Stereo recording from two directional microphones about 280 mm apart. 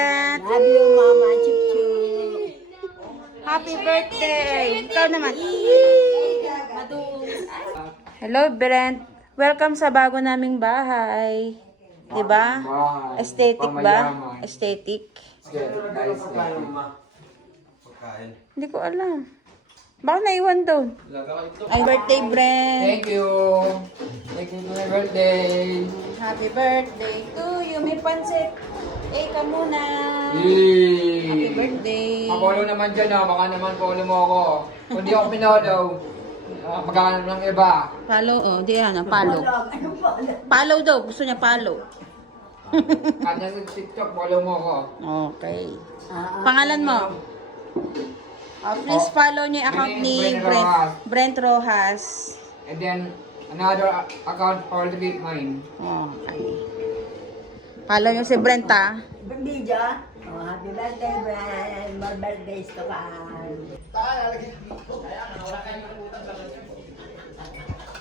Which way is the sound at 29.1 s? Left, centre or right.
Centre.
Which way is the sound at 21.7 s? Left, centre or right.
Right.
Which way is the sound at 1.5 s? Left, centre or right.
Centre.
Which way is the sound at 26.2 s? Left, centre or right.
Centre.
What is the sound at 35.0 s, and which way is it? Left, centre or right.
Speech, centre.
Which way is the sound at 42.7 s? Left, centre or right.
Right.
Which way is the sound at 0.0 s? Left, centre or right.
Centre.